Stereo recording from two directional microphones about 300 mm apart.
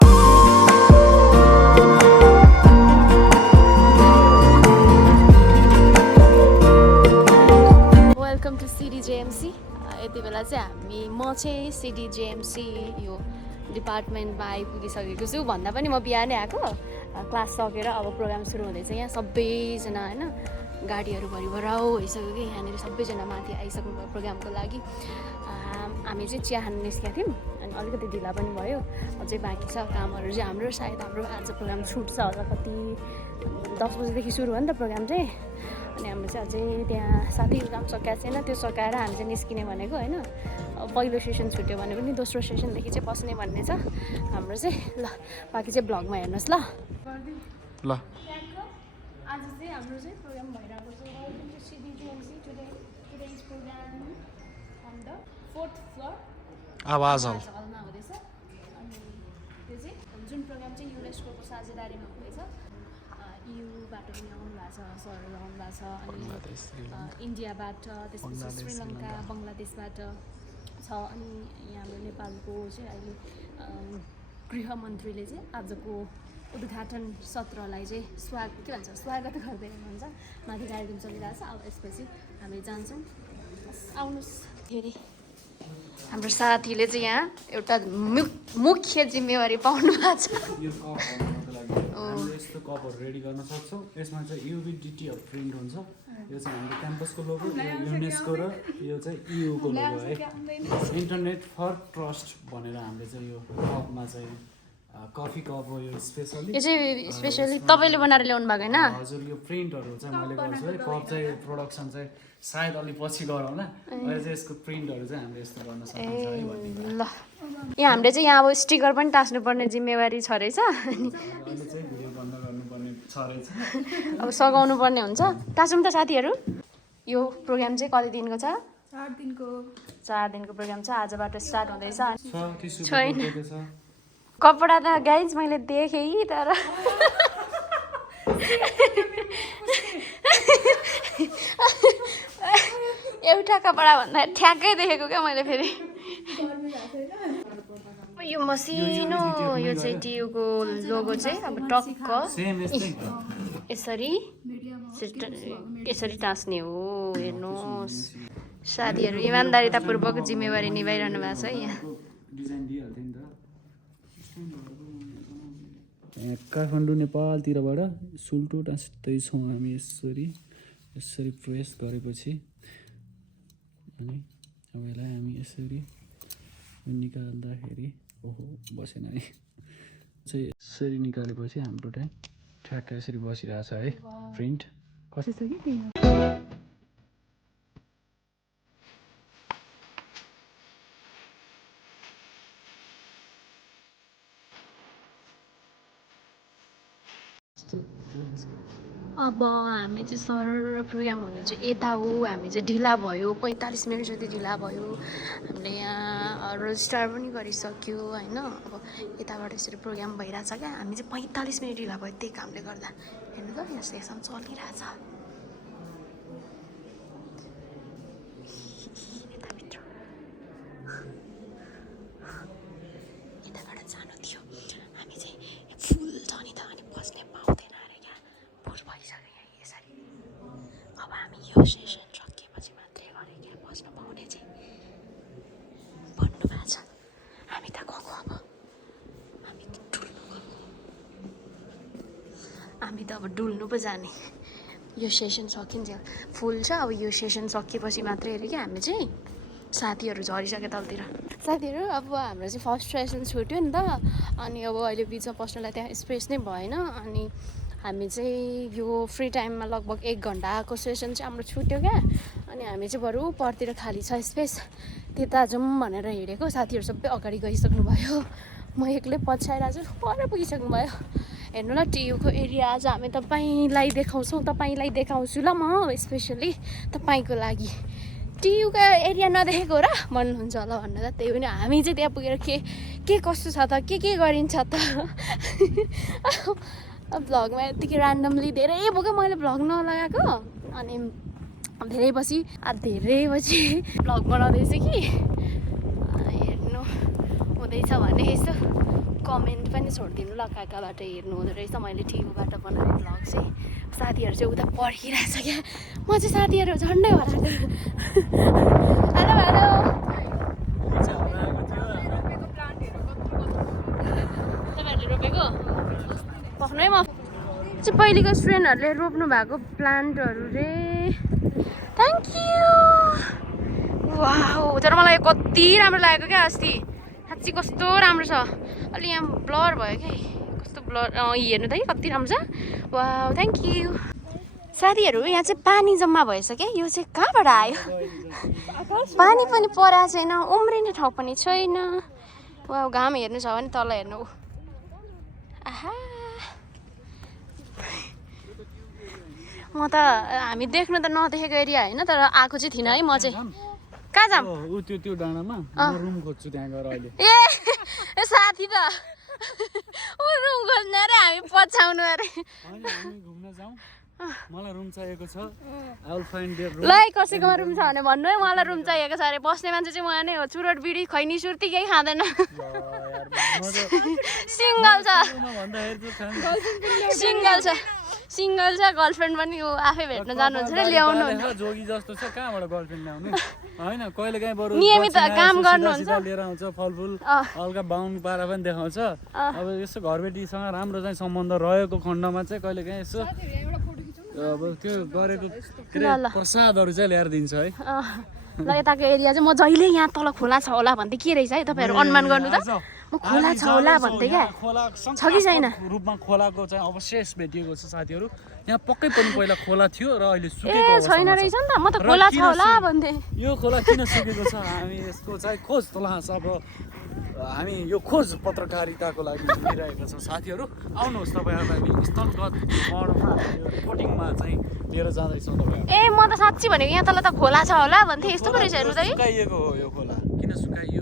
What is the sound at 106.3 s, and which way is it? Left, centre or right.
A woman's voice, centre.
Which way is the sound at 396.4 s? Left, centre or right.
Right.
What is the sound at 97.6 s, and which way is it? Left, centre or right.
A woman's voice, left.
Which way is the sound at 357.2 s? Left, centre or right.
Centre.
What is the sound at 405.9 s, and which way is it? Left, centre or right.
Speech, left.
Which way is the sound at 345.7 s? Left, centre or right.
Centre.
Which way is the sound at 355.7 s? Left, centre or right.
Centre.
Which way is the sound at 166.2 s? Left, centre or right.
Centre.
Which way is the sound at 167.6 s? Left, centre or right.
Centre.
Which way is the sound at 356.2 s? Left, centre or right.
Centre.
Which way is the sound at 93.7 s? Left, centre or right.
Centre.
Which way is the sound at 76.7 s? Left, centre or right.
Centre.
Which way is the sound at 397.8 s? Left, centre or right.
Centre.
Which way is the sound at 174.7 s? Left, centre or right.
Right.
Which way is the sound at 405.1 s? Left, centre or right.
Centre.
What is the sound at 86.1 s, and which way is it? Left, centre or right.
A woman's voice, centre.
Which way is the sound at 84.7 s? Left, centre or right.
Centre.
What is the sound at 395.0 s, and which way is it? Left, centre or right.
Speech, right.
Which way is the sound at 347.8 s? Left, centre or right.
Centre.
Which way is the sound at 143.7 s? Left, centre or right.
Centre.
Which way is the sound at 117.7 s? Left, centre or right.
Centre.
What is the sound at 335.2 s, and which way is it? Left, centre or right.
A woman's voice, centre.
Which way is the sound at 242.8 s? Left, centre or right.
Centre.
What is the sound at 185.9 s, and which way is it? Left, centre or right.
Music, centre.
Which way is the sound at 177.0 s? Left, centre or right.
Right.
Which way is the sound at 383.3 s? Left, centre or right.
Centre.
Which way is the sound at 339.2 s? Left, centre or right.
Centre.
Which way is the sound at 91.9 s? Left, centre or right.
Centre.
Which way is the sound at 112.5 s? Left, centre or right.
Centre.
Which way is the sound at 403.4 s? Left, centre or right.
Centre.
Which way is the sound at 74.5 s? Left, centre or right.
Centre.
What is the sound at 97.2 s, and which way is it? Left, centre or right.
A woman's voice, centre.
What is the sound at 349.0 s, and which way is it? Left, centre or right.
A woman's voice, centre.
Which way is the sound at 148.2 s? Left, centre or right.
Centre.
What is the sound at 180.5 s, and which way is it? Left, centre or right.
Speech, centre.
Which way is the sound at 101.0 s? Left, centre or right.
Centre.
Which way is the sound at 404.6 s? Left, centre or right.
Left.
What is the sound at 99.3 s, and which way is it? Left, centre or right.
A woman's voice, left.